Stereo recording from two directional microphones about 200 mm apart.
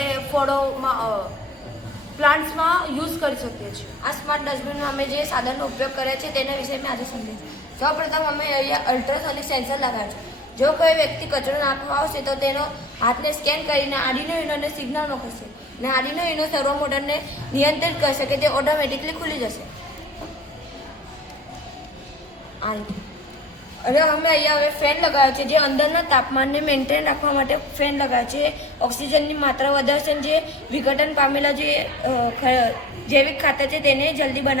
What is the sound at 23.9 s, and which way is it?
A woman's voice, 25° left (ahead or behind).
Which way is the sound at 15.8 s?
15° left (ahead or behind).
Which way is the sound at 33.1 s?
35° left (ahead or behind).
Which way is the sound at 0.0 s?
Centre (ahead or behind).